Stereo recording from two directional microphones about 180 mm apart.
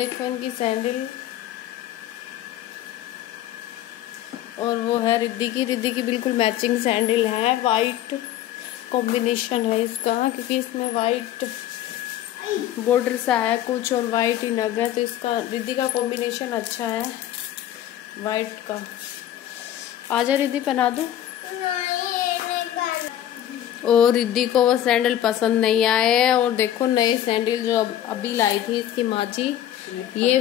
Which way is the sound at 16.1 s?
20° left (ahead or behind).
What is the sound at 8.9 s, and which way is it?
Speech, 25° left (ahead or behind).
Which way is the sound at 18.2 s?
20° left (ahead or behind).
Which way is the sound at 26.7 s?
20° left (ahead or behind).